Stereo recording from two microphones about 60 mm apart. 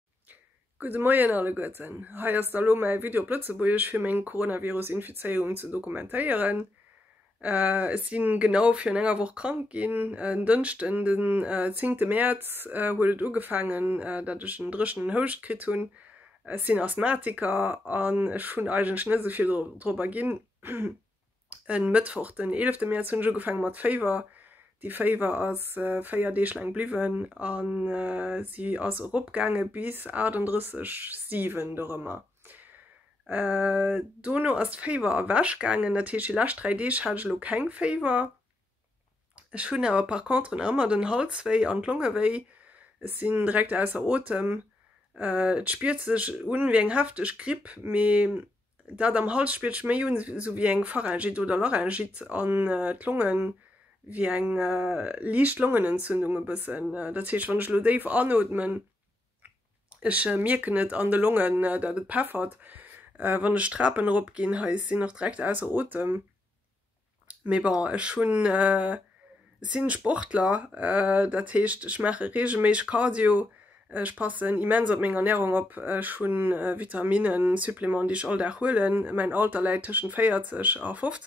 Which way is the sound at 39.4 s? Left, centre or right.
Right.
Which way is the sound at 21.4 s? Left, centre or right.
Right.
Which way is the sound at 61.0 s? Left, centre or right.
Right.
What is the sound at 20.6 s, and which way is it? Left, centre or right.
Throat clearing, right.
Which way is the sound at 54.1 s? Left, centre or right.
Right.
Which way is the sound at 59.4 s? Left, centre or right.
Right.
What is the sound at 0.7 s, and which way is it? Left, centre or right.
Speech, right.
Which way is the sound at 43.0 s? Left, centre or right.
Right.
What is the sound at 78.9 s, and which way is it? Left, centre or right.
Speech, right.